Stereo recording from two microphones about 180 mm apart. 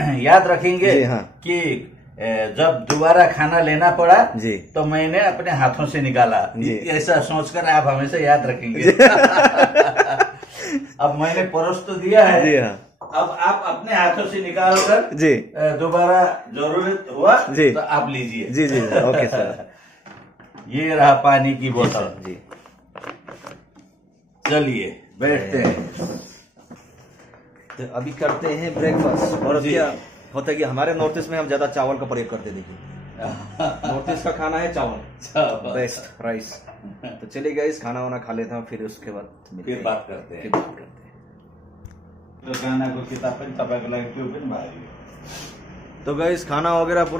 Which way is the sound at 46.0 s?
Centre (ahead or behind).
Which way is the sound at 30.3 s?
10° right (ahead or behind).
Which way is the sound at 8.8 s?
15° left (ahead or behind).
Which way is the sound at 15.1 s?
Centre (ahead or behind).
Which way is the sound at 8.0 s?
5° right (ahead or behind).